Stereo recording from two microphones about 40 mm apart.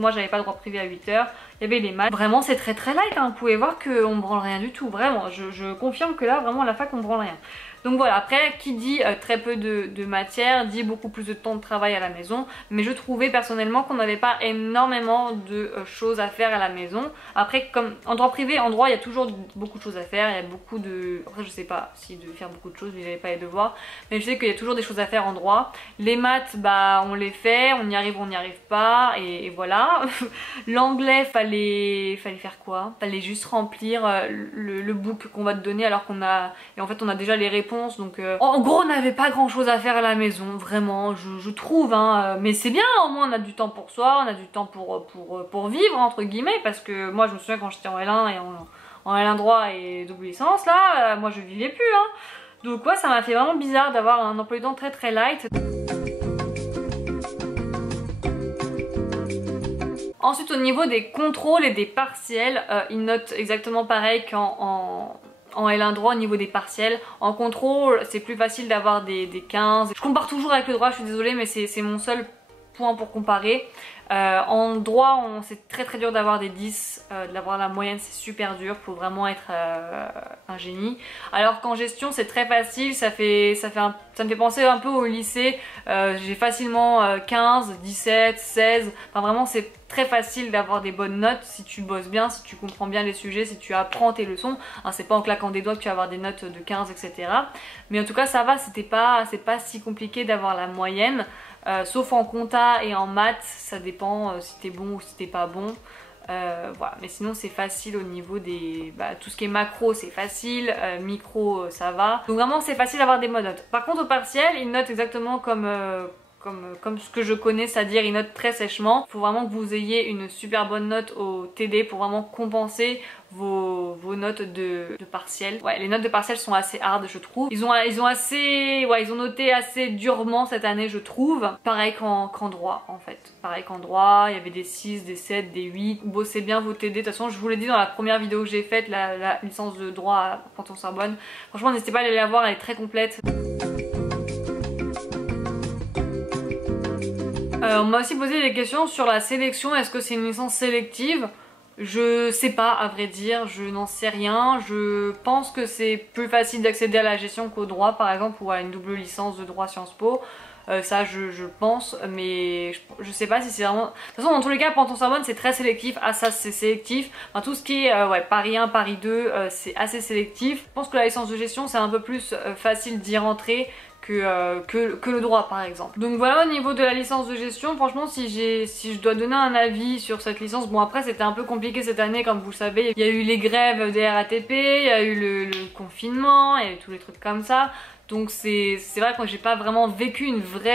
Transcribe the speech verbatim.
Moi j'avais pas droit privé à huit heures, il y avait les maths. Vraiment c'est très très light, hein. Vous pouvez voir qu'on me branle rien du tout, vraiment. Je, je confirme que là vraiment à la fac on me branle rien. Donc voilà, après qui dit euh, très peu de, de matière dit beaucoup plus de temps de travail à la maison, mais je trouvais personnellement qu'on n'avait pas énormément de euh, choses à faire à la maison. Après comme en droit privé, en droit il y a toujours beaucoup de choses à faire, il y a beaucoup de... Après je sais pas si de faire beaucoup de choses, mais j'avais pas les devoirs, mais je sais qu'il y a toujours des choses à faire en droit. Les maths, bah on les fait, on y arrive, on n'y arrive pas, et, et voilà. L'anglais, fallait, fallait faire quoi? Fallait juste remplir euh, le, le book qu'on va te donner alors qu'on a... Et en fait on a déjà les réponses. Donc euh, en gros on n'avait pas grand chose à faire à la maison, vraiment je, je trouve hein, mais c'est bien, au moins on a du temps pour soi, on a du temps pour, pour, pour vivre entre guillemets, parce que moi je me souviens quand j'étais en L un et en, en L un droit et double licence là, euh, moi je vivais plus hein. Donc ouais, ça m'a fait vraiment bizarre d'avoir un emploi du temps très très light. Ensuite au niveau des contrôles et des partiels, euh, ils notent exactement pareil qu'en en... en L un droit au niveau des partiels. En contrôle c'est plus facile d'avoir des, des quinze. Je compare toujours avec le droit, je suis désolée mais c'est mon seul point pour comparer. Euh, en droit c'est très très dur d'avoir des dix, euh, d'avoir la moyenne c'est super dur, faut vraiment être euh, un génie. Alors qu'en gestion c'est très facile, ça, fait, ça, fait un, ça me fait penser un peu au lycée, euh, j'ai facilement euh, quinze, dix-sept, seize, enfin vraiment c'est très facile d'avoir des bonnes notes si tu bosses bien, si tu comprends bien les sujets, si tu apprends tes leçons. Hein, c'est pas en claquant des doigts que tu vas avoir des notes de quinze et cetera. Mais en tout cas ça va, c'était pas, c'est pas si compliqué d'avoir la moyenne. Euh, sauf en compta et en maths, ça dépend euh, si t'es bon ou si t'es pas bon. Euh, voilà, mais sinon c'est facile au niveau des... Bah, tout ce qui est macro c'est facile, euh, micro ça va. Donc vraiment c'est facile d'avoir des bonnes notes. Par contre au partiel, ils notent exactement comme... Euh, Comme, comme ce que je connais, c'est-à-dire ils notent très sèchement. Il faut vraiment que vous ayez une super bonne note au T D pour vraiment compenser vos, vos notes de, de partiel. Ouais, les notes de partiel sont assez hard je trouve. Ils ont, ils ont assez, ouais, ils ont noté assez durement cette année je trouve. Pareil qu'en qu'en droit en fait. Pareil qu'en droit, il y avait des six, des sept, des huit. Bossez bien vos T D. De toute façon je vous l'ai dit dans la première vidéo que j'ai faite, la, la licence de droit à Pantin-Sorbonne. Franchement n'hésitez pas à aller la voir, elle est très complète. Euh, on m'a aussi posé des questions sur la sélection, est-ce que c'est une licence sélective? Je sais pas à vrai dire, je n'en sais rien. Je pense que c'est plus facile d'accéder à la gestion qu'au droit par exemple, ou à une double licence de droit Sciences Po. Euh, ça je, je pense, mais je, je sais pas si c'est vraiment... De toute façon dans tous les cas Pantin-Sorbonne c'est très sélectif, Assas c'est sélectif, enfin, tout ce qui est euh, ouais, Paris un, Paris deux euh, c'est assez sélectif. Je pense que la licence de gestion c'est un peu plus euh, facile d'y rentrer Que, euh, que, que le droit par exemple. Donc voilà au niveau de la licence de gestion, franchement si, j'ai, si je dois donner un avis sur cette licence, bon après c'était un peu compliqué cette année comme vous le savez, il y a eu les grèves des R A T P, il y a eu le, le confinement, il y a eu tous les trucs comme ça, donc c'est vrai que j'ai pas vraiment vécu une vraie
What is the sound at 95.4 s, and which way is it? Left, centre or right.
A woman's voice, centre.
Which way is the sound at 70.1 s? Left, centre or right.
Centre.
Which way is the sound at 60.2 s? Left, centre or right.
Centre.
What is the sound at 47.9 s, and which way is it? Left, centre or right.
Speech, centre.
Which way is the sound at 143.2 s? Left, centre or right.
Centre.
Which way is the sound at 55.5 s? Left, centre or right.
Centre.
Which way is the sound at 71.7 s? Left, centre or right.
Centre.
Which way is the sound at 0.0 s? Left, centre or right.
Centre.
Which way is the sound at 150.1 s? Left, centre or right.
Left.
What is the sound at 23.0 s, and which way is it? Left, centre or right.
Speech, centre.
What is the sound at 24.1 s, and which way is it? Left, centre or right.
Speech, centre.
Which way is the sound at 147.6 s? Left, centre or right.
Centre.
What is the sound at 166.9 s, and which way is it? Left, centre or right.
Speech, centre.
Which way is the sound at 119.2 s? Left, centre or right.
Centre.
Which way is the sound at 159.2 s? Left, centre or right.
Centre.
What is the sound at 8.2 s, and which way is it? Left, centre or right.
Speech, centre.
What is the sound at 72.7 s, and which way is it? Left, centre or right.
A woman's voice, centre.